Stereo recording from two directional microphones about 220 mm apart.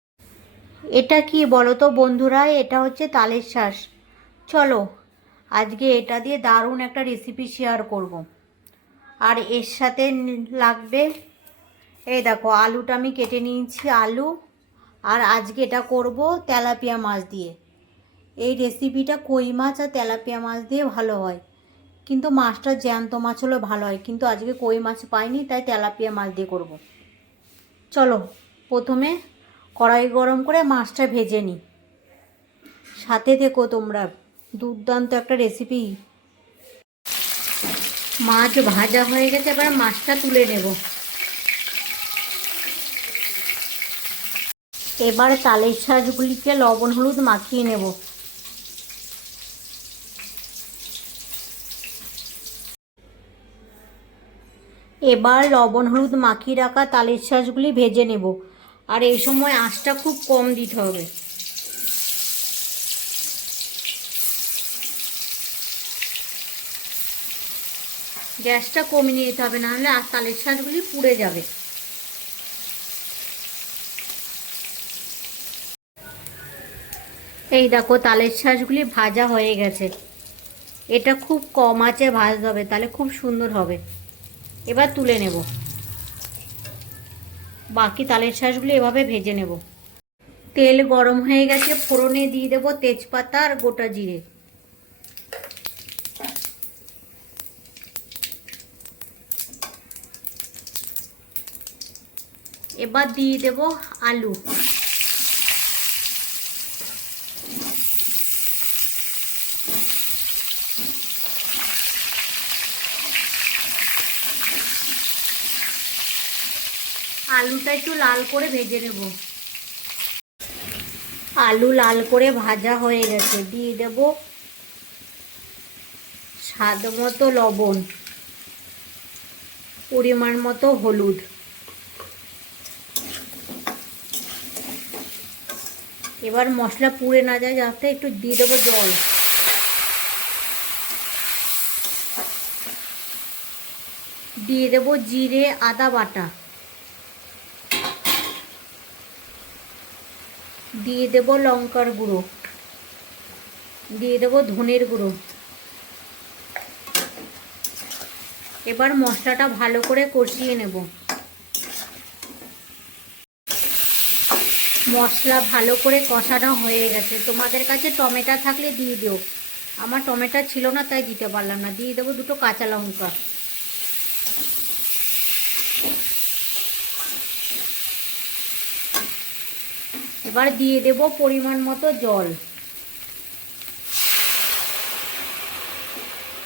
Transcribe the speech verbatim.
এটা কি বলো তো বন্ধুরা, এটা হচ্ছে তালের শাঁস। চলো আজকে এটা দিয়ে দারুণ একটা রেসিপি শেয়ার করব। আর এর সাথে লাগবে, এই দেখো আলুটা আমি কেটে নিয়েছি, আলু। আর আজকে এটা করব তেলাপিয়া মাছ দিয়ে। এই রেসিপিটা কই মাছ আর তেলাপিয়া মাছ দিয়ে ভালো হয়, কিন্তু মাছটা জ্যান্ত মাছ হলে ভালো হয়, কিন্তু আজকে কই মাছ পাইনি, তাই তেলাপিয়া মাছ দিয়ে করব। চলো প্রথমে কড়াই গরম করে মাছটা ভেজে নিই। সাথে থেকো তোমরা, দুর্দান্ত একটা রেসিপি। মাছ ভাজা হয়ে গেছে, এবার মাছটা তুলে নেব। এবার তালের শাঁসগুলিকে লবণ হলুদ মাখিয়ে নেব। এবার লবণ হলুদ মাখিয়ে রাখা তালের শাঁসগুলি ভেজে নেব। আর এই সময় আঁচটা খুব কম দিতে হবে। গ্যাসটা কমিয়ে নিতে হবে, নাহলে আর তালের শাঁসগুলি পুড়ে যাবে। এই দেখো তালের শাঁসগুলি ভাজা হয়ে গেছে। এটা খুব কম আঁচে ভাজতে হবে, তাহলে খুব সুন্দর হবে। এবার তুলে নেব। বাকি তালের শাঁসগুলি এভাবে ভেজে নেব। তেল গরম হয়ে গেছে, ফোড়নে দিয়ে দেব তেজপাতা আর গোটা জিরে। এবার দিয়ে দেব আলু। আলুটা একটু লাল করে ভেজে নেব। আলু লাল করে ভাজা হয়ে গেছে, দিয়ে দেব স্বাদ মতো লবণ, পরিমাণ মতো হলুদ। এবার মশলা পুড়ে না যায় যাতে একটু দিয়ে দেবো জল। দিয়ে দেব জিরে আদা বাটা। দিয়ে দেব লঙ্কার গুঁড়ো, দিয়ে দেব ধনের গুঁড়ো। এবার মশলাটা ভালো করে কষিয়ে নেব। মশলা ভালো করে কষানো হয়ে গেছে। তোমাদের কাছে টমেটো থাকলে দিয়ে দিও, আমার টমেটো ছিল না তাই দিতে পারলাম না। দিয়ে দেবো দুটো কাঁচা লঙ্কা। এবার দিয়ে দেব পরিমাণ মতো জল।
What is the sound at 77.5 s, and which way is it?
A woman's voice, 45° right (ahead or behind).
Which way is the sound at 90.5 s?
35° right (ahead or behind).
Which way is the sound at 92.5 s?
40° right (ahead or behind).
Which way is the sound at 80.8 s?
35° right (ahead or behind).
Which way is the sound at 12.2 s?
15° right (ahead or behind).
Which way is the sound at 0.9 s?
15° right (ahead or behind).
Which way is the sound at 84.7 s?
35° right (ahead or behind).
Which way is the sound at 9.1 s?
15° right (ahead or behind).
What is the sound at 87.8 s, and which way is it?
A woman's voice, 30° right (ahead or behind).